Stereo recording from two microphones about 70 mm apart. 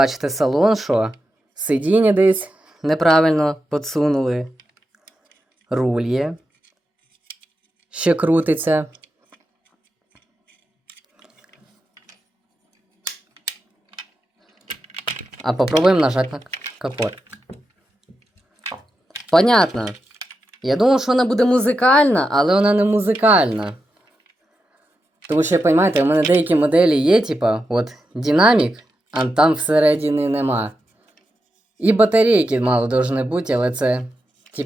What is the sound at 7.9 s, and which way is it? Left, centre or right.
Speech, centre.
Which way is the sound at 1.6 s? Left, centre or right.
Right.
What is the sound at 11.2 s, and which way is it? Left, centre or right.
Water, centre.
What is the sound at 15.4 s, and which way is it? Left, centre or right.
Speech, centre.